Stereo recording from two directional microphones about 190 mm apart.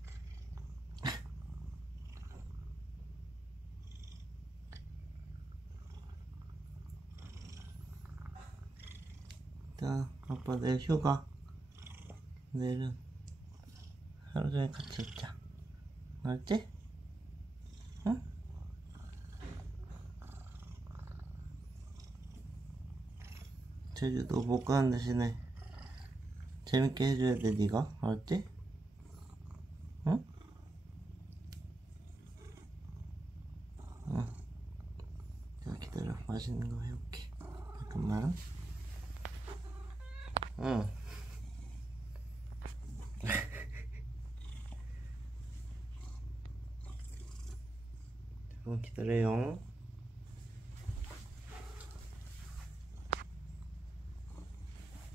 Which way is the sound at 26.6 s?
20° right (ahead or behind).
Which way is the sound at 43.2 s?
10° right (ahead or behind).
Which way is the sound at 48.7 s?
5° right (ahead or behind).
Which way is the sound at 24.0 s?
20° right (ahead or behind).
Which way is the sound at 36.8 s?
20° right (ahead or behind).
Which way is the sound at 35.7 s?
20° right (ahead or behind).